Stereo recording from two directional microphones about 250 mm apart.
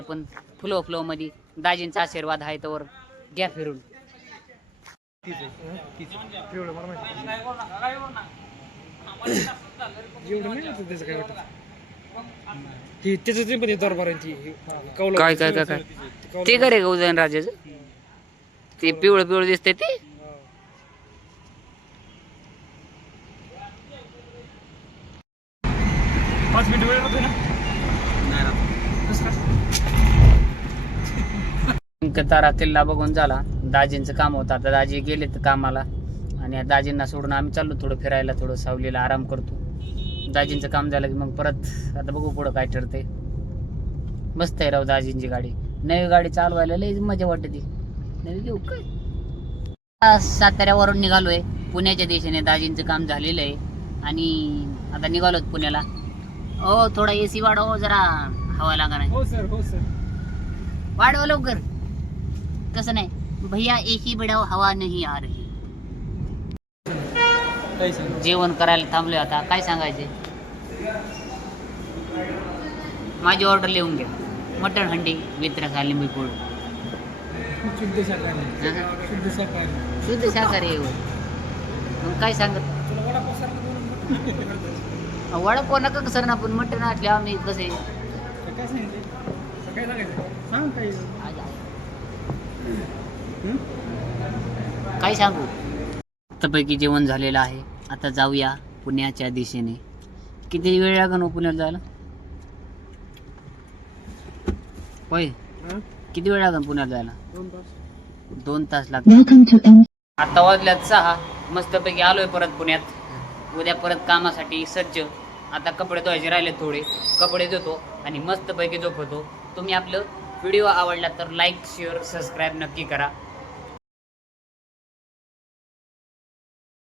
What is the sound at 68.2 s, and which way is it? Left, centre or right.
Speech, centre.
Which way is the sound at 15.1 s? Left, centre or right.
Centre.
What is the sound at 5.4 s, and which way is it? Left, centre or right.
Speech, right.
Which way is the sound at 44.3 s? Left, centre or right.
Centre.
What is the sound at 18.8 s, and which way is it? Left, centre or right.
Speech, centre.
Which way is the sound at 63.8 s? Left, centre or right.
Centre.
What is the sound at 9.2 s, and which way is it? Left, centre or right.
Speech, left.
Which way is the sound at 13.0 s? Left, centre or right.
Left.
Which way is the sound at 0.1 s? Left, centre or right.
Centre.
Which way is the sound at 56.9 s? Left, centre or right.
Centre.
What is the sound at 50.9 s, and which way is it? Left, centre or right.
Speech, centre.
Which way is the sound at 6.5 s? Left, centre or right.
Centre.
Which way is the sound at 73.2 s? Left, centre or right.
Centre.